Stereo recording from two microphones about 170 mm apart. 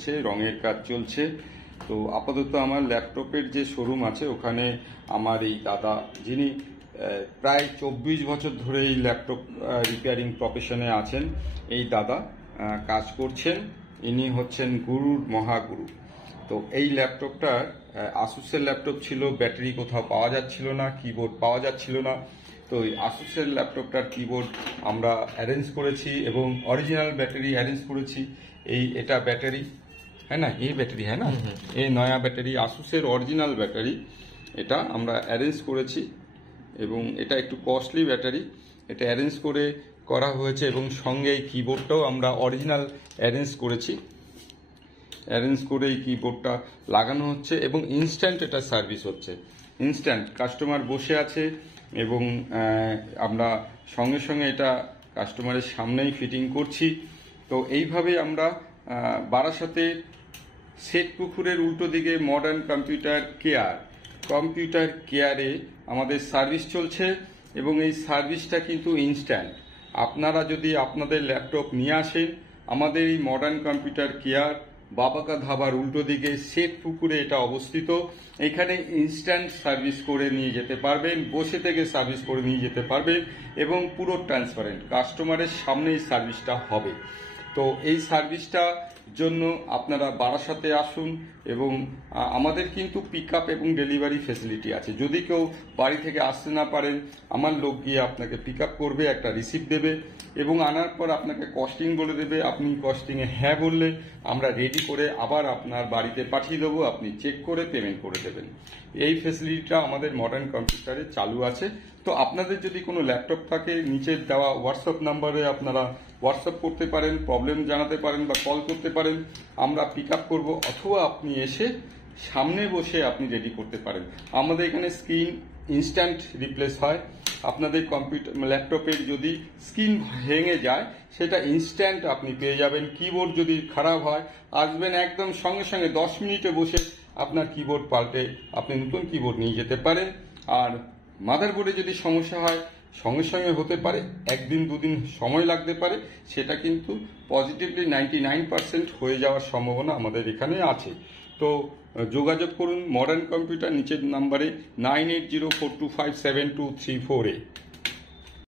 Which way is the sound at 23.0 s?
20° right (ahead or behind).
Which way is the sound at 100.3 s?
20° right (ahead or behind).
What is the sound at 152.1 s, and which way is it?
A man's voice, 10° right (ahead or behind).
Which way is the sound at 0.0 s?
20° right (ahead or behind).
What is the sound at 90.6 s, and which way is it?
A man's voice, 15° right (ahead or behind).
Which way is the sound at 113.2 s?
15° right (ahead or behind).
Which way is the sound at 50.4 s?
5° right (ahead or behind).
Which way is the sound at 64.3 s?
10° right (ahead or behind).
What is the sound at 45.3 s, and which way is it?
Speech, 10° left (ahead or behind).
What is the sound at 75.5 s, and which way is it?
A man's voice, 20° right (ahead or behind).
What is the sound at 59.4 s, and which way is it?
Speech, 15° right (ahead or behind).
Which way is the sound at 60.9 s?
10° right (ahead or behind).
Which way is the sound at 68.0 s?
15° right (ahead or behind).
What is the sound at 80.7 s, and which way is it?
A man's voice, 15° right (ahead or behind).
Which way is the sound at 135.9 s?
20° right (ahead or behind).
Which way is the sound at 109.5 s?
15° right (ahead or behind).